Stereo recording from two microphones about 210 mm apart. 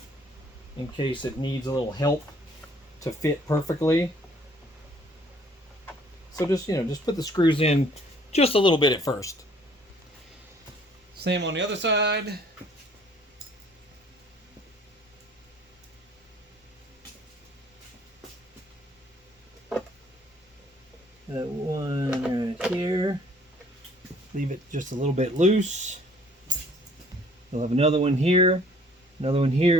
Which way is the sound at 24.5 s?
35° right (ahead or behind).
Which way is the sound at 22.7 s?
25° right (ahead or behind).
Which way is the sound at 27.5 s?
30° right (ahead or behind).